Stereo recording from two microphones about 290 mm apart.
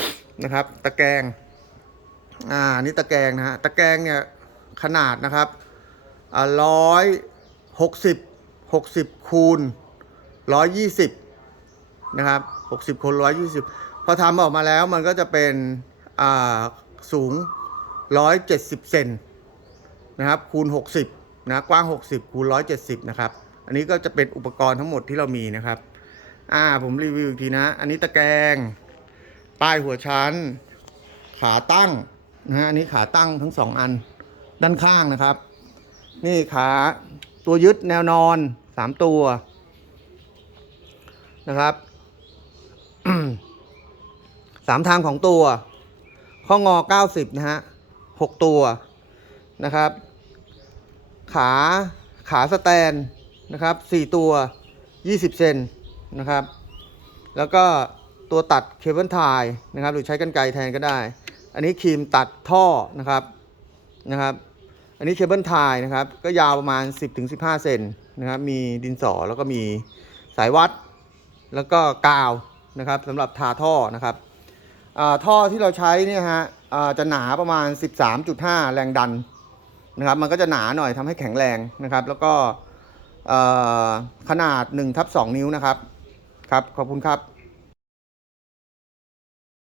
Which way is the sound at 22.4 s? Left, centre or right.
Centre.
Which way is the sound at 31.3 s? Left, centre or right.
Right.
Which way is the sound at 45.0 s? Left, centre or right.
Centre.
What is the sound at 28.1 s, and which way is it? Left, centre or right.
A man's voice, centre.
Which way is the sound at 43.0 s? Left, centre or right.
Centre.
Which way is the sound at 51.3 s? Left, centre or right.
Centre.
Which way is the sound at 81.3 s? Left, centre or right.
Centre.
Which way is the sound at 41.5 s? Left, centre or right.
Centre.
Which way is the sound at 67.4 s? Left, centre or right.
Centre.